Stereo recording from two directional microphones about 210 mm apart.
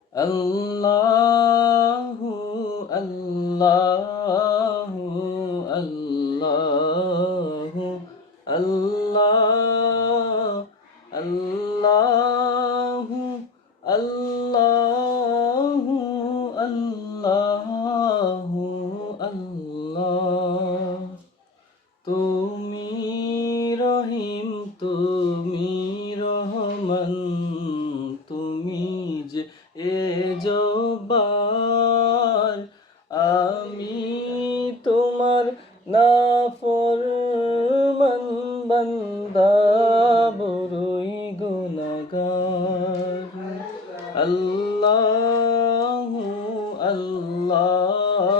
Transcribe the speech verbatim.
আল্লাহু আল্লাহু আল্লাহু আল্লাহ আল্লাহু আল্লাহু আল্লাহু আল্লাহ। তুমি রহিম তুমি রহমান, তুমি যে এ জব্বার, আমি তোমার নাফরমান বান্দা বড়ই গুনাহগার। আল্লাহু আল্লাহ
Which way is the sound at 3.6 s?
20° left (ahead or behind).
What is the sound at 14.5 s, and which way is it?
Humming, 20° left (ahead or behind).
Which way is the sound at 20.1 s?
25° left (ahead or behind).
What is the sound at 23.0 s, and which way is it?
Mantra, 20° left (ahead or behind).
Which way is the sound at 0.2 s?
15° left (ahead or behind).